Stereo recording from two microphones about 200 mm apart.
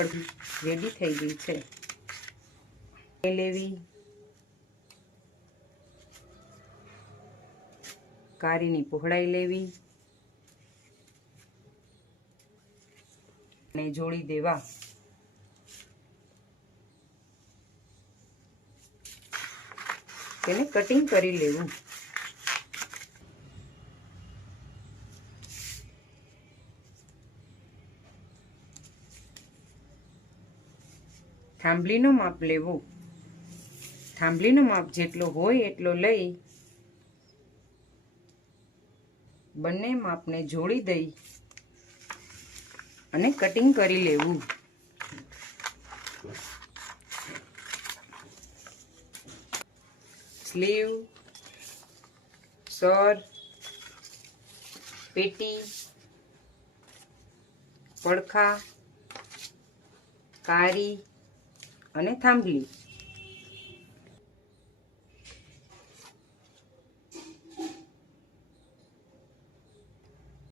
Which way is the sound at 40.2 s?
45° left (ahead or behind).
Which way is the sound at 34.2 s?
55° left (ahead or behind).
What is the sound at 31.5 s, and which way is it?
Speech, 55° left (ahead or behind).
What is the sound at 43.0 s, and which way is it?
Speech, 50° left (ahead or behind).